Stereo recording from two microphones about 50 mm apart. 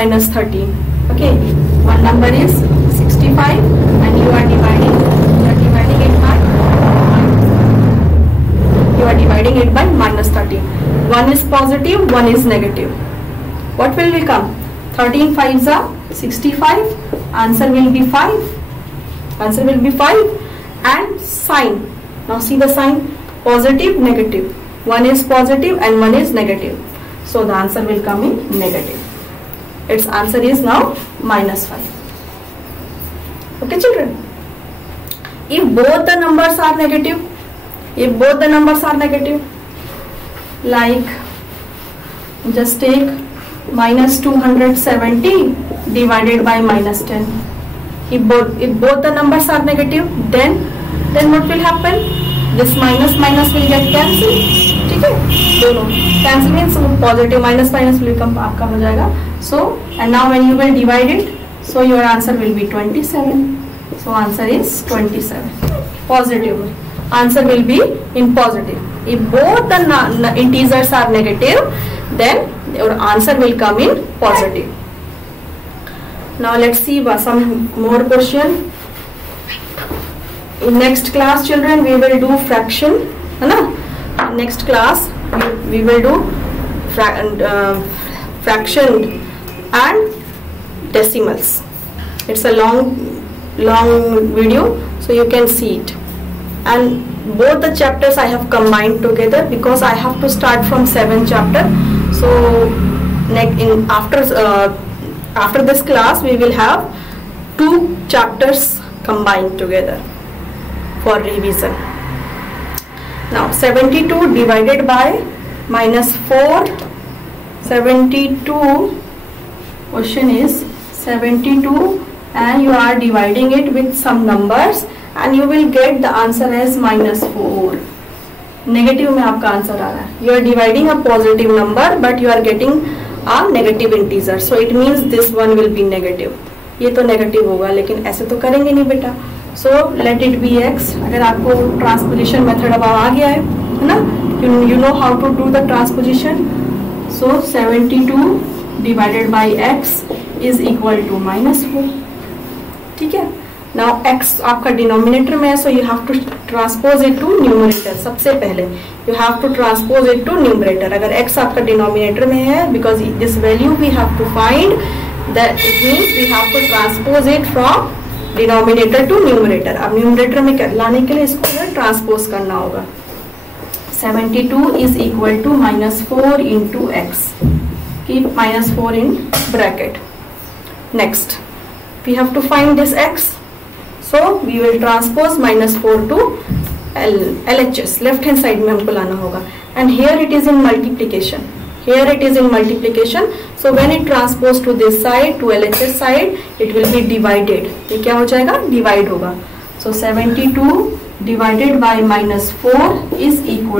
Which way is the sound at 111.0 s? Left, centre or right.
Centre.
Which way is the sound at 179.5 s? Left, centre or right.
Centre.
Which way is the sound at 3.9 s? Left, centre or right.
Centre.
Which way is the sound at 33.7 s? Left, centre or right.
Centre.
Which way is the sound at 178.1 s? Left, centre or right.
Centre.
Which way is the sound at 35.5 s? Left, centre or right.
Right.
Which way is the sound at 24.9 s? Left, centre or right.
Centre.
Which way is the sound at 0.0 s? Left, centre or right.
Centre.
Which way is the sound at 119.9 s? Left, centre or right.
Centre.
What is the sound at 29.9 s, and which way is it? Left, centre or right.
A woman's voice, centre.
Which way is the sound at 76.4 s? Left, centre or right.
Centre.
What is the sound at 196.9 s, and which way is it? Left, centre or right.
A woman's voice, centre.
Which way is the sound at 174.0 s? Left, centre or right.
Centre.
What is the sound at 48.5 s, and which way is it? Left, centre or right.
A woman's voice, centre.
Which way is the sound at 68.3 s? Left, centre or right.
Right.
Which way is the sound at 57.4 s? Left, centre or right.
Centre.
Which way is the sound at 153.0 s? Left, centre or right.
Centre.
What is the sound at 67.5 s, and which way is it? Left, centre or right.
A woman's voice, centre.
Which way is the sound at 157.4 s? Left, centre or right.
Centre.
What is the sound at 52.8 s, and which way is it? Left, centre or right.
A woman's voice, centre.